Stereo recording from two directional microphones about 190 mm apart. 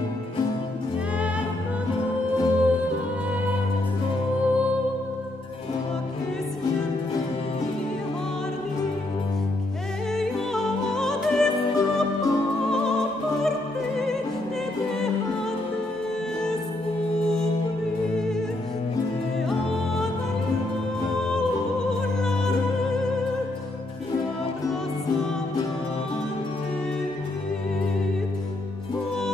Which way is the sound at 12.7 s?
5° left (ahead or behind).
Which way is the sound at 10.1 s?
5° left (ahead or behind).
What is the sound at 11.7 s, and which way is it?
Music, 20° left (ahead or behind).